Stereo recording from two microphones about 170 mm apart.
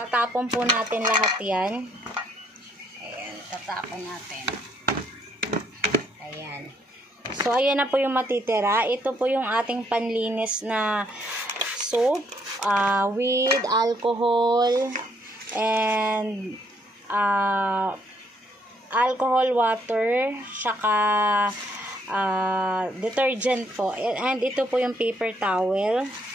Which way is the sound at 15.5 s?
10° right (ahead or behind).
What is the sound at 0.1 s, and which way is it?
A woman's voice, 10° right (ahead or behind).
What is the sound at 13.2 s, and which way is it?
Dishes, 15° right (ahead or behind).